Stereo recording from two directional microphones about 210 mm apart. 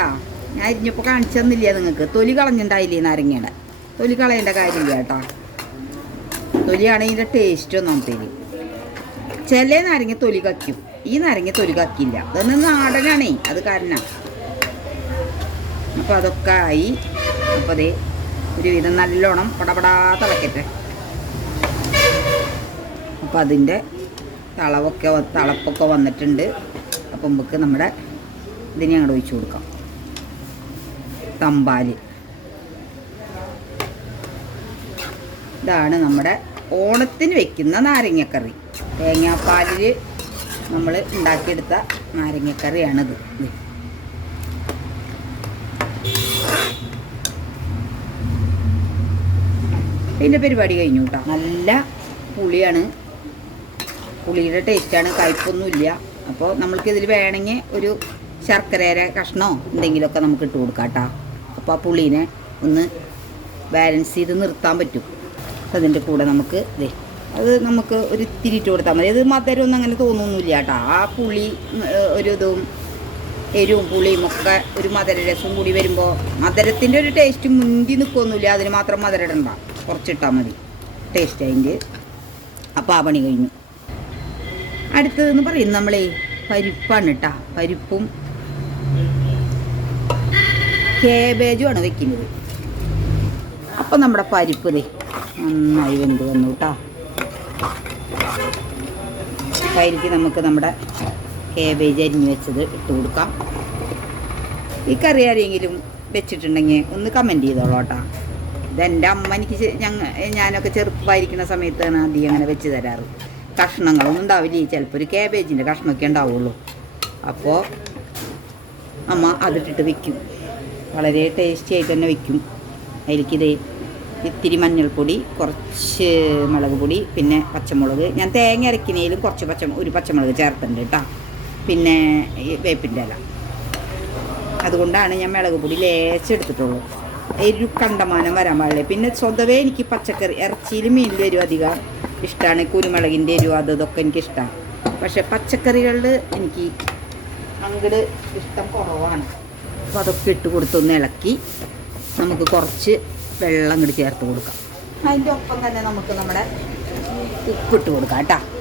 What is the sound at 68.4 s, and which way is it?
Speech, 35° right (ahead or behind).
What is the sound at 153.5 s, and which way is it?
Speech, 50° right (ahead or behind).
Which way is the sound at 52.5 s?
50° right (ahead or behind).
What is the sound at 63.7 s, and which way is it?
A woman's voice, 45° right (ahead or behind).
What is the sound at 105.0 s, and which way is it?
Speech, 40° right (ahead or behind).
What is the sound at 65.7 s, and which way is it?
Speech, 20° right (ahead or behind).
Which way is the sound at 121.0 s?
30° right (ahead or behind).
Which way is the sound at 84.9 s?
40° right (ahead or behind).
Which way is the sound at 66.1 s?
35° right (ahead or behind).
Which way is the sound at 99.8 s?
30° right (ahead or behind).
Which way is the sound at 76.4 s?
45° right (ahead or behind).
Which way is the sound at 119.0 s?
50° right (ahead or behind).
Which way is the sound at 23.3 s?
45° right (ahead or behind).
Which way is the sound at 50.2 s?
50° right (ahead or behind).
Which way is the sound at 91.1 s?
45° right (ahead or behind).